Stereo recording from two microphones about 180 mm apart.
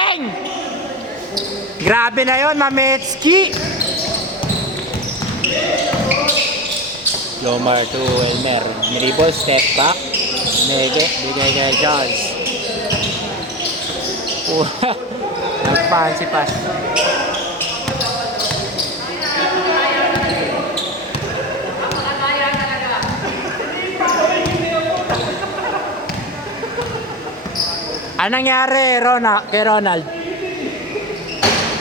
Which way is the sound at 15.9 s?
15° right (ahead or behind).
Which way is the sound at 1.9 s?
10° right (ahead or behind).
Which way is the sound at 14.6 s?
30° right (ahead or behind).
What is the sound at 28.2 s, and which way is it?
Speech, 10° left (ahead or behind).